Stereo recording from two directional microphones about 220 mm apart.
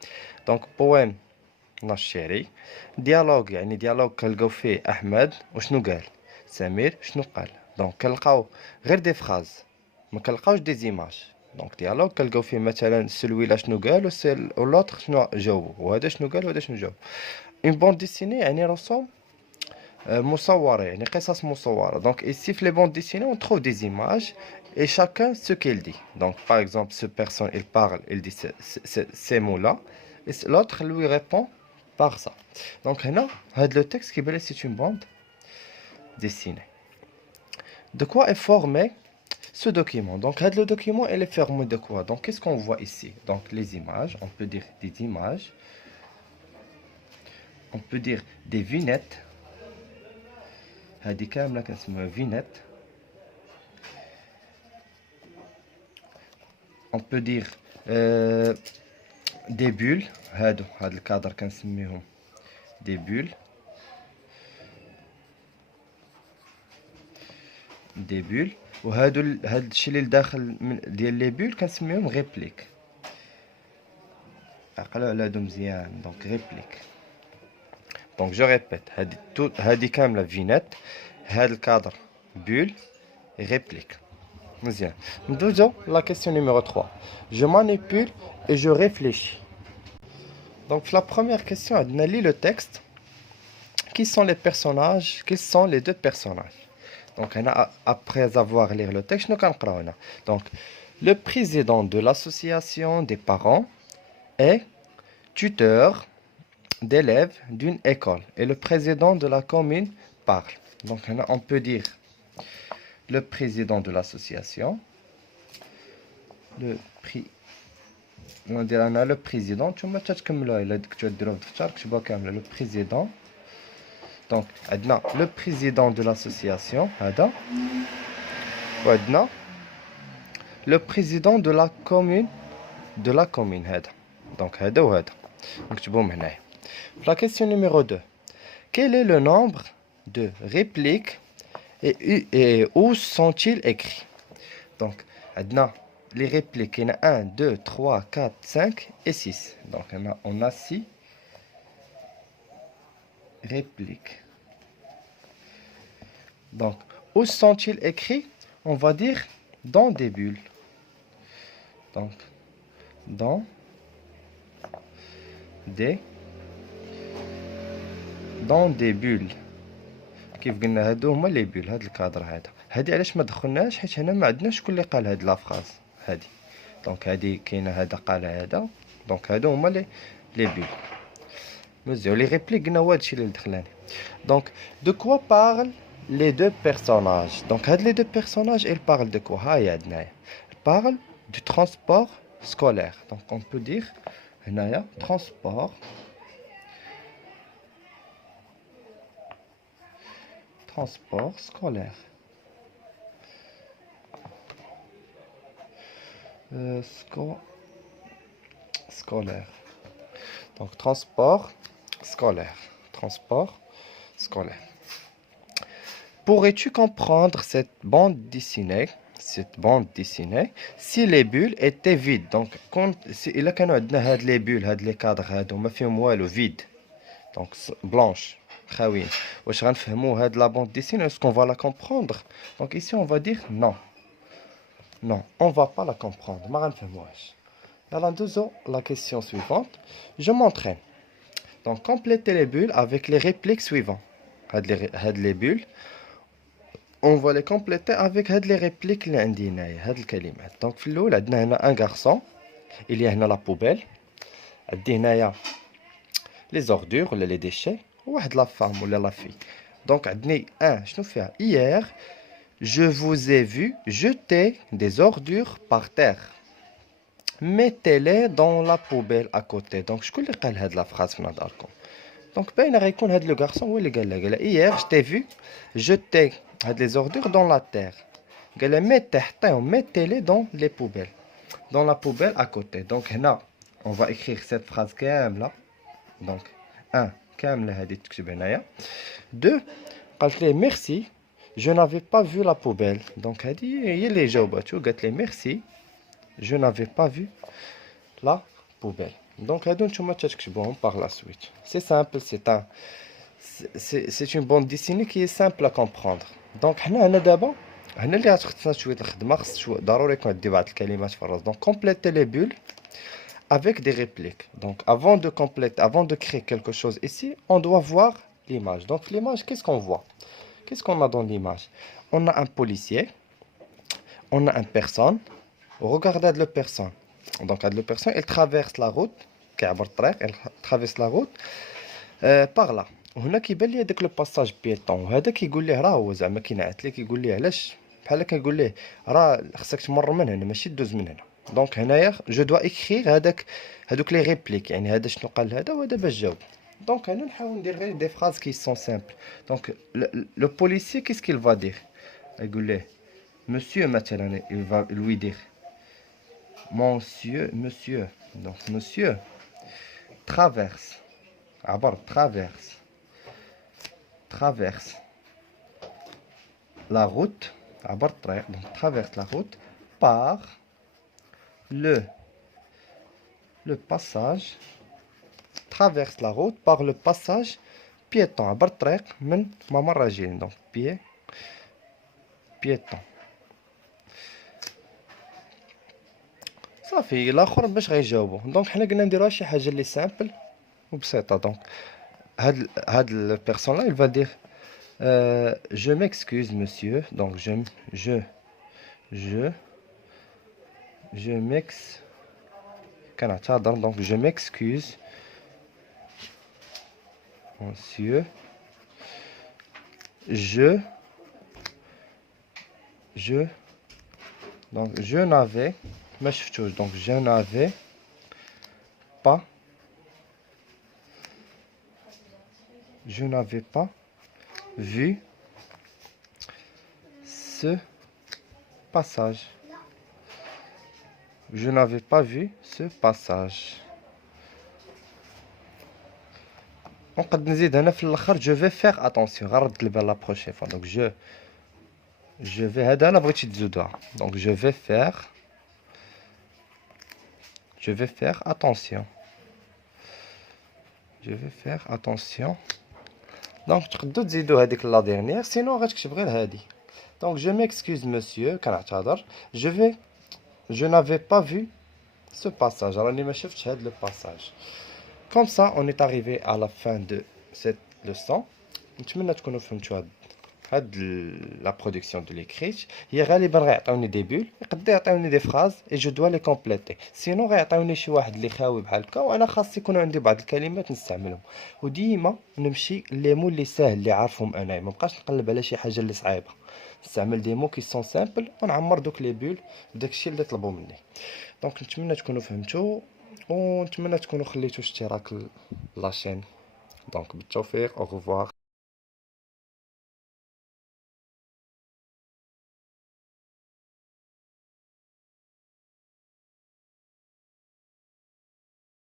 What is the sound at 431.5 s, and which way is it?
Speech, 45° left (ahead or behind).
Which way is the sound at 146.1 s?
45° left (ahead or behind).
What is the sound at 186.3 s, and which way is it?
Speech, 10° left (ahead or behind).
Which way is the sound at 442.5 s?
45° left (ahead or behind).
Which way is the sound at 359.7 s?
50° left (ahead or behind).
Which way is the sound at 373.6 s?
45° left (ahead or behind).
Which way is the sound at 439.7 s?
45° left (ahead or behind).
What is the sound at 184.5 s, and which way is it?
Speech, 25° left (ahead or behind).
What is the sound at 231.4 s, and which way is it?
Speech, 45° left (ahead or behind).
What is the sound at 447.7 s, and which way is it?
Speech, 45° left (ahead or behind).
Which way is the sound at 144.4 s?
45° left (ahead or behind).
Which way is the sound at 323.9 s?
40° left (ahead or behind).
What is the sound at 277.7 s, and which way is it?
Speech, 40° left (ahead or behind).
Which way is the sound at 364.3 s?
50° left (ahead or behind).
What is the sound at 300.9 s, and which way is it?
Speech, 25° left (ahead or behind).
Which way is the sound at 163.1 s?
45° left (ahead or behind).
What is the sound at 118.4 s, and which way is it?
Speech, 45° left (ahead or behind).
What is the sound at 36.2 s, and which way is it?
A man's voice, 45° left (ahead or behind).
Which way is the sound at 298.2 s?
35° left (ahead or behind).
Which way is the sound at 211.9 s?
40° left (ahead or behind).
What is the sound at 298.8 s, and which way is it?
Speech, 25° left (ahead or behind).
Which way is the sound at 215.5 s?
45° left (ahead or behind).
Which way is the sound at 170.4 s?
50° left (ahead or behind).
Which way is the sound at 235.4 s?
30° left (ahead or behind).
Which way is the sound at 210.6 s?
20° left (ahead or behind).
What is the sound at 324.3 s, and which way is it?
Speech, 40° left (ahead or behind).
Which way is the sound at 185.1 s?
30° left (ahead or behind).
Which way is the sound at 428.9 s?
50° left (ahead or behind).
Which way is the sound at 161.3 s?
50° left (ahead or behind).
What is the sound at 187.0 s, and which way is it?
Speech, 30° left (ahead or behind).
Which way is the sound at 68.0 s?
50° left (ahead or behind).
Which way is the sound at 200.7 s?
40° left (ahead or behind).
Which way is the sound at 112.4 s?
50° left (ahead or behind).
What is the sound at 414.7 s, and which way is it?
Speech, 45° left (ahead or behind).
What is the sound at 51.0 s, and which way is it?
Speech, 50° left (ahead or behind).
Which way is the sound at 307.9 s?
40° left (ahead or behind).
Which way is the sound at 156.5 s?
50° left (ahead or behind).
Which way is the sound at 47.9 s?
50° left (ahead or behind).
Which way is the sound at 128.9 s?
40° left (ahead or behind).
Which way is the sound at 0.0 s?
45° left (ahead or behind).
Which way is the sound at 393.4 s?
50° left (ahead or behind).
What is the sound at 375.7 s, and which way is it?
Speech, 45° left (ahead or behind).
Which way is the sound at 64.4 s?
45° left (ahead or behind).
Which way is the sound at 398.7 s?
45° left (ahead or behind).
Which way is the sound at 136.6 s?
35° left (ahead or behind).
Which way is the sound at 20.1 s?
45° left (ahead or behind).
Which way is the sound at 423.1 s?
45° left (ahead or behind).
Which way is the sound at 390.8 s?
50° left (ahead or behind).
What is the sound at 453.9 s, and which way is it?
Speech, 20° left (ahead or behind).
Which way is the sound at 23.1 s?
45° left (ahead or behind).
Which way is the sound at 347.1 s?
30° left (ahead or behind).